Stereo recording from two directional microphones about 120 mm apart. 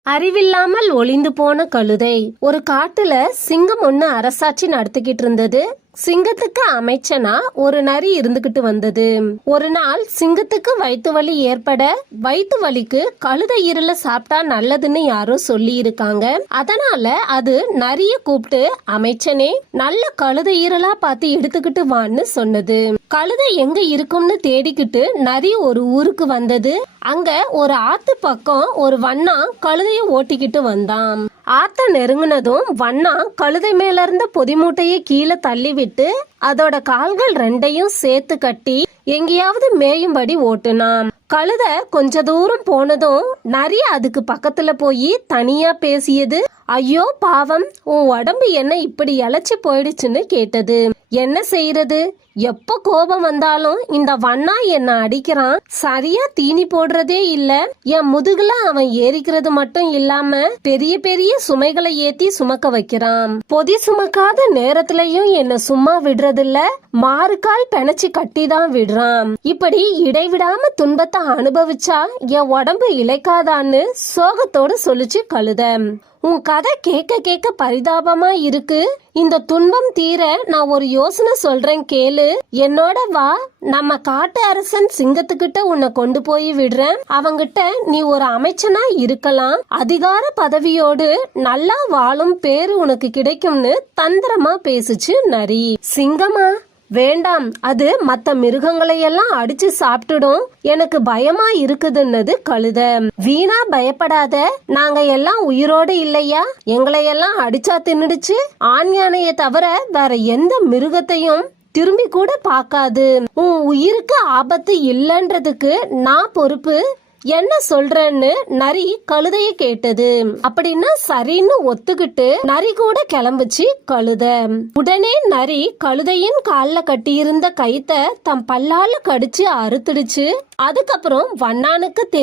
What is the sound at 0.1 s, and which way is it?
Speech, 10° right (ahead or behind).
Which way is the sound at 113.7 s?
25° right (ahead or behind).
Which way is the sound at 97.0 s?
20° right (ahead or behind).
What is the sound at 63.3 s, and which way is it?
Speech, 20° right (ahead or behind).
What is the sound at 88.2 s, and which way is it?
A woman's voice, 30° right (ahead or behind).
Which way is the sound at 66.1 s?
20° right (ahead or behind).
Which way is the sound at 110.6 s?
20° right (ahead or behind).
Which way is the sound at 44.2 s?
25° right (ahead or behind).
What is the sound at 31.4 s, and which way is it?
A woman's voice, 25° right (ahead or behind).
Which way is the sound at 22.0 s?
35° right (ahead or behind).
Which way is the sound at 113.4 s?
15° right (ahead or behind).